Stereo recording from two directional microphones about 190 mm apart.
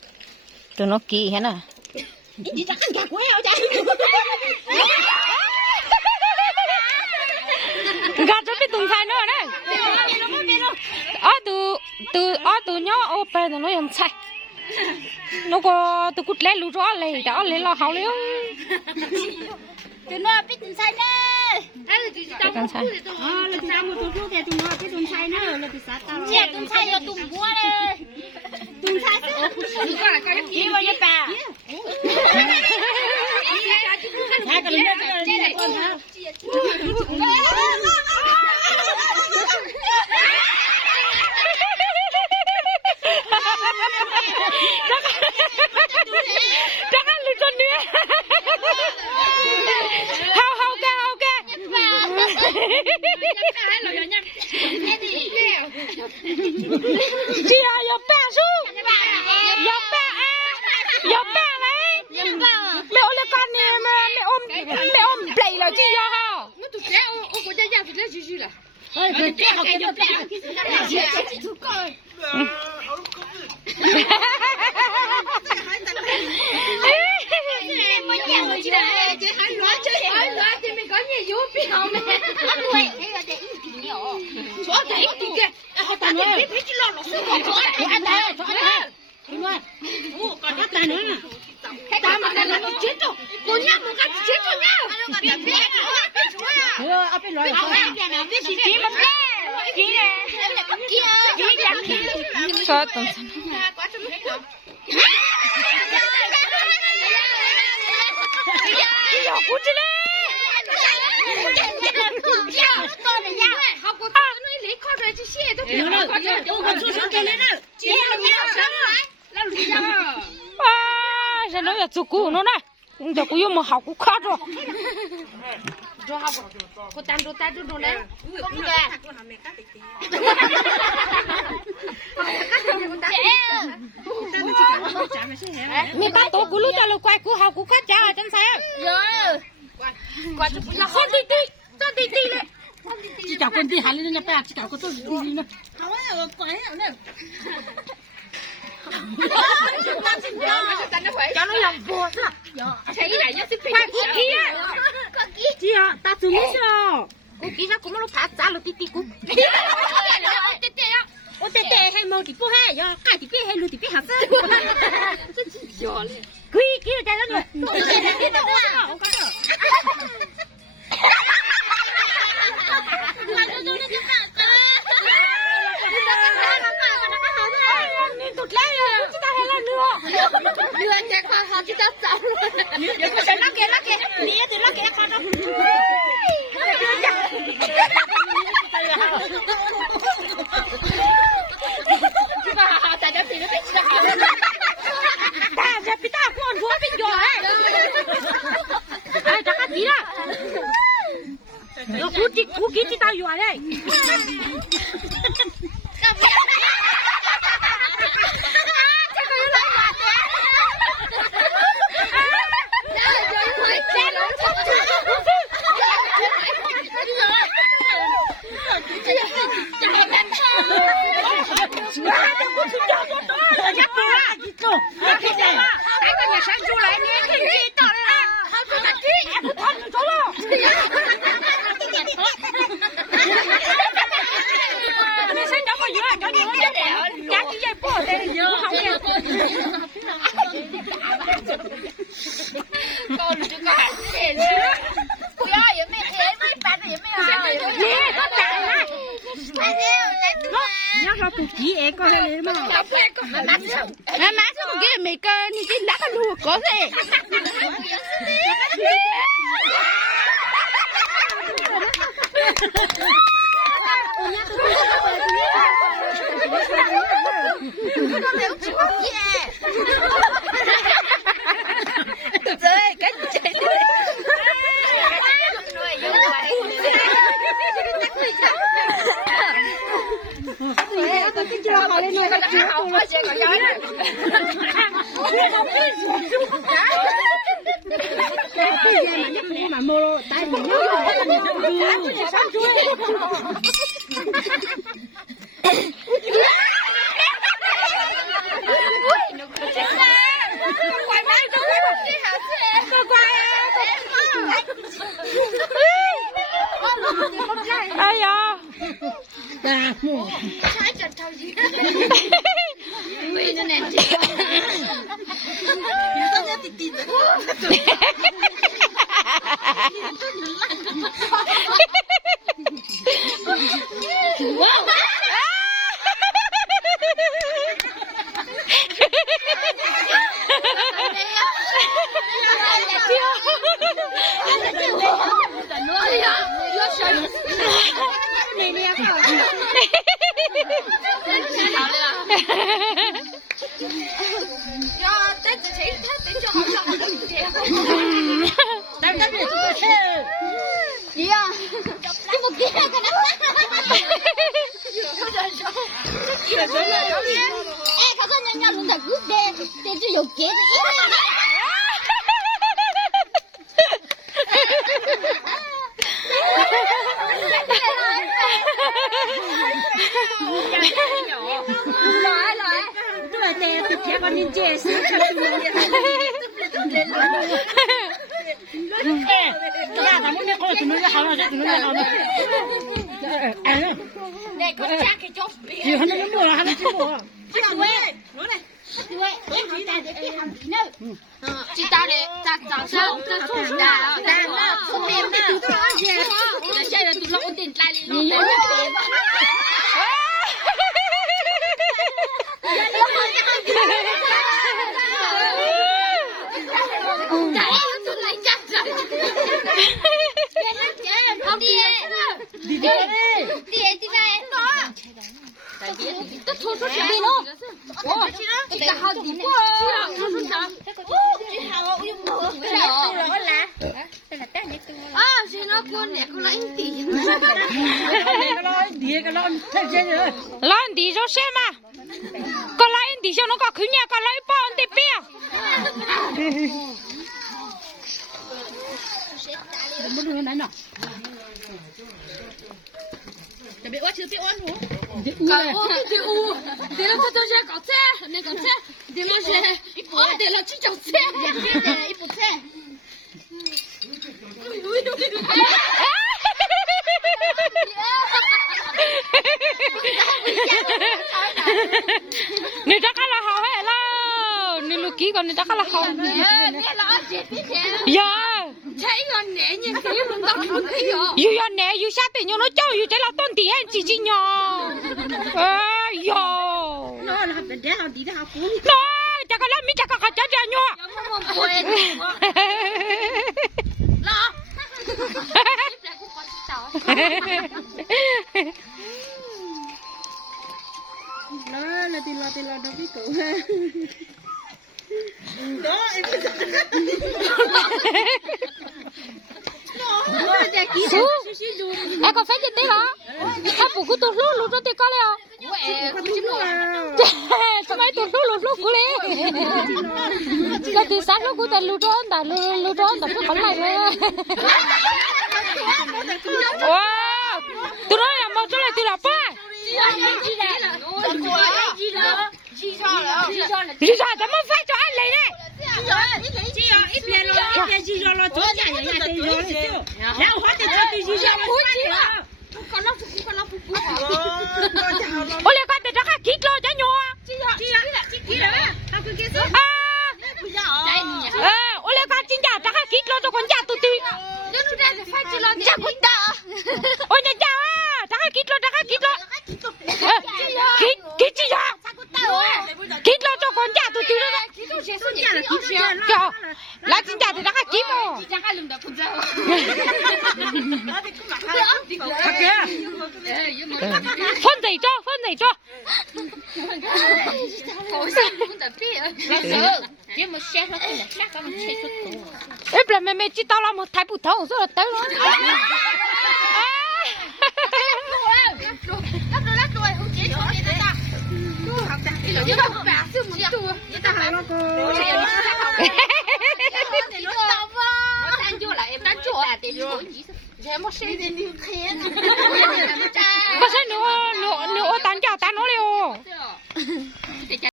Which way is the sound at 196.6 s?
Centre (ahead or behind).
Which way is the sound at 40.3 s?
40° left (ahead or behind).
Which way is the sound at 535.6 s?
5° right (ahead or behind).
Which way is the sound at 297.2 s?
5° right (ahead or behind).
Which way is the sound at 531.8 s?
50° right (ahead or behind).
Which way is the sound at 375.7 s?
15° left (ahead or behind).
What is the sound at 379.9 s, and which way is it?
Chatter, 35° right (ahead or behind).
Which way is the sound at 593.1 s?
30° left (ahead or behind).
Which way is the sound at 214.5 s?
60° right (ahead or behind).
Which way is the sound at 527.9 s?
45° right (ahead or behind).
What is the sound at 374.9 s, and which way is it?
Chatter, 55° right (ahead or behind).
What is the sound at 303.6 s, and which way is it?
Chatter, 60° right (ahead or behind).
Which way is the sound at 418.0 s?
20° left (ahead or behind).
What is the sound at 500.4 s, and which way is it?
Speech, 60° right (ahead or behind).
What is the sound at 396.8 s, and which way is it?
A woman's voice, 25° left (ahead or behind).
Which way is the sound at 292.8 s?
35° right (ahead or behind).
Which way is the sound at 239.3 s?
60° right (ahead or behind).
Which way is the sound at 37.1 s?
20° right (ahead or behind).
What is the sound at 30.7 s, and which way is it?
A woman's voice, 25° left (ahead or behind).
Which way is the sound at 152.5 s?
60° right (ahead or behind).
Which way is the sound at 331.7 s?
Centre (ahead or behind).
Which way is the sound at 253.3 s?
20° right (ahead or behind).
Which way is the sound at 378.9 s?
40° right (ahead or behind).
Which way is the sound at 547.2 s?
10° right (ahead or behind).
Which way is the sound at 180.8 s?
55° right (ahead or behind).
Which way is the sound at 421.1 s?
35° right (ahead or behind).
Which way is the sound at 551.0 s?
Centre (ahead or behind).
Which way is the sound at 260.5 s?
15° right (ahead or behind).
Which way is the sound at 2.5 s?
30° right (ahead or behind).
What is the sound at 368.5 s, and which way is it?
Snicker, 5° right (ahead or behind).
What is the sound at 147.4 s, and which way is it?
Speech, 45° right (ahead or behind).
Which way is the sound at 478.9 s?
5° right (ahead or behind).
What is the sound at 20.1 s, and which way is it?
Speech, 15° left (ahead or behind).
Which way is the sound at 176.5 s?
65° left (ahead or behind).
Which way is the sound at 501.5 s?
60° right (ahead or behind).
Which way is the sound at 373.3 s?
60° right (ahead or behind).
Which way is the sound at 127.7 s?
5° left (ahead or behind).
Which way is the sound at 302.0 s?
65° right (ahead or behind).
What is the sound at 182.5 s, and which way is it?
Snicker, 65° right (ahead or behind).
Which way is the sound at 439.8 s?
40° right (ahead or behind).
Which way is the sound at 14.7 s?
45° right (ahead or behind).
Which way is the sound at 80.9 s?
25° left (ahead or behind).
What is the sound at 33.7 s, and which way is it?
Chatter, 45° left (ahead or behind).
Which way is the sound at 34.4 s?
35° right (ahead or behind).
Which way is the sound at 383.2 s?
50° right (ahead or behind).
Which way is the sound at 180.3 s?
40° right (ahead or behind).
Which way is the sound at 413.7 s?
40° right (ahead or behind).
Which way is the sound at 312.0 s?
10° right (ahead or behind).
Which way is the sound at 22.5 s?
Centre (ahead or behind).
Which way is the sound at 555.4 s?
60° right (ahead or behind).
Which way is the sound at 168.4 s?
55° right (ahead or behind).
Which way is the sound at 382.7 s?
30° right (ahead or behind).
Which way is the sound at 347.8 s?
5° right (ahead or behind).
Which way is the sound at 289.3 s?
65° left (ahead or behind).